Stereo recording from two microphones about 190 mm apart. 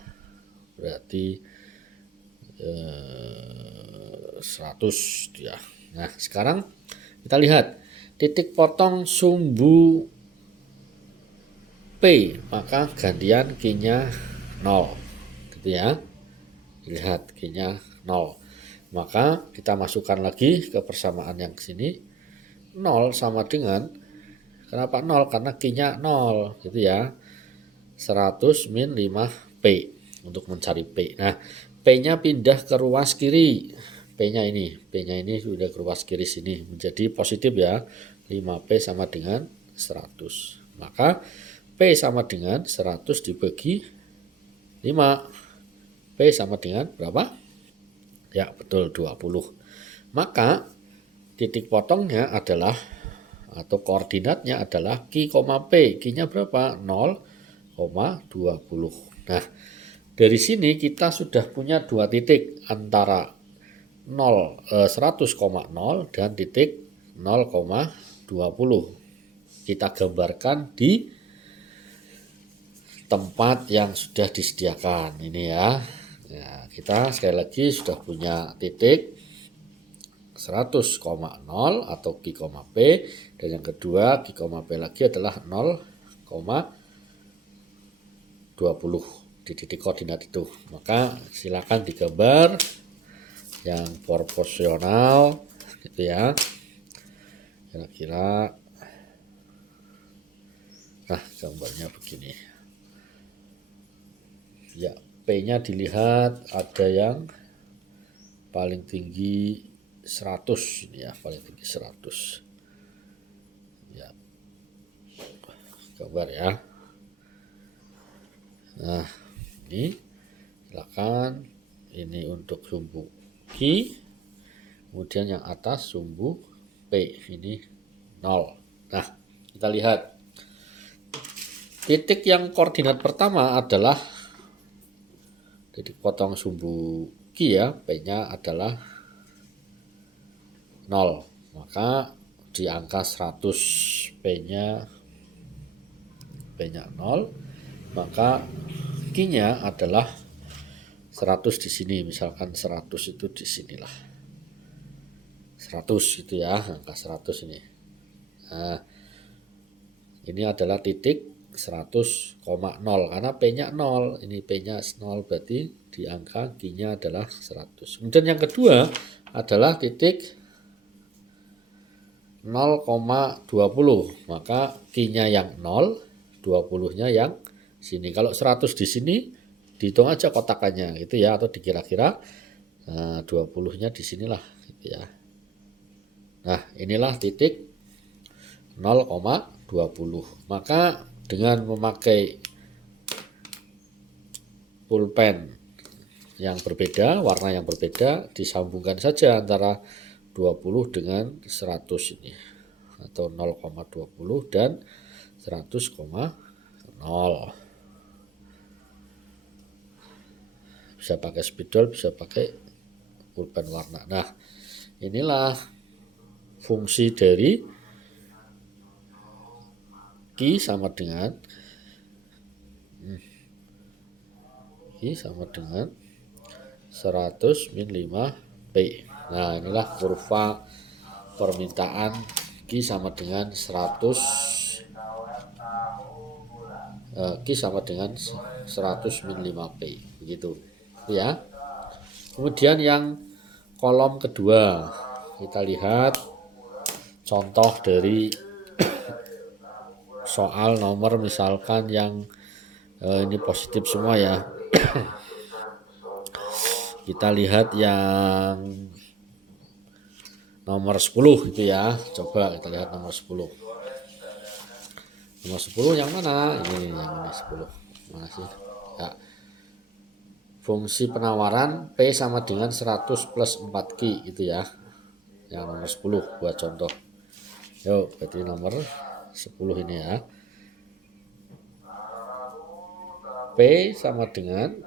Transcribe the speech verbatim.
berarti eh, seratus ya. Nah sekarang kita lihat titik potong sumbu P, maka gantian Q-nya nol gitu ya. Lihat Q-nya nol, maka kita masukkan lagi ke persamaan yang sini. Nol sama dengan, kenapa nol? Karena Q-nya nol gitu ya. Seratus min lima P untuk mencari P. Nah P-nya pindah ke ruas kiri. P-nya ini, P-nya ini sudah ke ruas kiri sini menjadi positif ya. lima P sama dengan seratus. Maka P sama dengan seratus dibagi lima. P sama dengan berapa? Ya betul dua puluh. Maka titik potongnya adalah atau koordinatnya adalah Q, P. Q-nya berapa? nol koma dua puluh. Nah, dari sini kita sudah punya dua titik antara nol, eh, seratus koma nol dan titik nol koma dua puluh. Kita gambarkan di tempat yang sudah disediakan ini ya. Ya, kita sekali lagi sudah punya titik seratus koma nol atau Q, P, dan yang kedua Q, P lagi adalah nol koma dua puluh di titik koordinat itu. Maka silakan digambar yang proporsional gitu ya. Kira-kira nah gambarnya begini. Ya, P-nya dilihat ada yang paling tinggi seratus ini ya, paling tinggi seratus. Ya. Gambar ya. Nah, ini silakan ini untuk sumbu Q, kemudian yang atas sumbu P ini nol. Nah, kita lihat titik yang koordinat pertama adalah titik potong sumbu Q ya, P-nya adalah nol. Maka di angka seratus P-nya P-nya nol, maka Q-nya adalah seratus di sini. Misalkan seratus itu di sinilah. seratus gitu ya, angka seratus ini. Nah, ini adalah titik seratus koma nol karena P-nya nol. Ini P-nya nol berarti di angka Q-nya adalah seratus. Kemudian yang kedua adalah titik nol koma dua puluh. Maka Q-nya yang nol, dua puluh-nya yang sini. Kalau seratus di sini dihitung aja kotakannya gitu ya, atau dikira-kira nah, dua puluh-nya di sinilah gitu ya. Nah, inilah titik nol koma dua puluh. Maka dengan memakai pulpen yang berbeda, warna yang berbeda, disambungkan saja antara dua puluh dengan seratus ini, atau nol koma dua puluh dan seratus koma nol. Bisa pakai spidol, bisa pakai pulpen warna. Nah, inilah fungsi dari Q sama dengan hmm, Q sama dengan seratus min lima P. Nah, inilah kurva permintaan Q sama dengan seratus uh, Q sama dengan seratus min lima P begitu ya. Kemudian yang kolom kedua kita lihat contoh dari soal nomor misalkan yang eh, ini positif semua ya. Kita lihat yang nomor sepuluh gitu ya. Coba kita lihat nomor sepuluh. Nomor sepuluh yang mana? Ini yang ini sepuluh. Mana sih? Ya. Fungsi penawaran P sama dengan seratus plus empat Q gitu ya. Yang nomor sepuluh buat contoh. Yuk, berarti nomor sepuluh ini ya. P sama dengan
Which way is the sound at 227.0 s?
45° right (ahead or behind).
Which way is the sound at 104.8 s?
45° right (ahead or behind).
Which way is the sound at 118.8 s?
50° right (ahead or behind).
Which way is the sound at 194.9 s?
30° right (ahead or behind).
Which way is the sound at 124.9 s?
55° right (ahead or behind).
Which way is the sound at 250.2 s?
35° right (ahead or behind).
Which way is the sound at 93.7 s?
40° right (ahead or behind).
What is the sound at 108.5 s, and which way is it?
Speech, 40° right (ahead or behind).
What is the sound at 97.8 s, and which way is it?
Speech, 50° right (ahead or behind).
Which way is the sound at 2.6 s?
40° right (ahead or behind).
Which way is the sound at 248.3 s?
35° right (ahead or behind).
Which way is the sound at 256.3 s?
40° right (ahead or behind).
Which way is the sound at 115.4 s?
35° right (ahead or behind).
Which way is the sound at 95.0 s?
40° right (ahead or behind).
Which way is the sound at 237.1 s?
25° right (ahead or behind).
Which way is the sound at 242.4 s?
30° right (ahead or behind).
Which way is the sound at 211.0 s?
45° right (ahead or behind).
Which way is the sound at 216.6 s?
40° right (ahead or behind).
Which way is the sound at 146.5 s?
50° right (ahead or behind).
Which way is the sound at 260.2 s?
40° right (ahead or behind).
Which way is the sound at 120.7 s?
50° right (ahead or behind).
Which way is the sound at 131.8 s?
25° right (ahead or behind).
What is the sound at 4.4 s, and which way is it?
Speech, 45° right (ahead or behind).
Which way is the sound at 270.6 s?
20° right (ahead or behind).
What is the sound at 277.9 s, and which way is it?
Speech, 45° right (ahead or behind).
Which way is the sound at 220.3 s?
40° right (ahead or behind).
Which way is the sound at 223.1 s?
40° right (ahead or behind).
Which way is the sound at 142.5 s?
25° right (ahead or behind).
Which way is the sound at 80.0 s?
25° right (ahead or behind).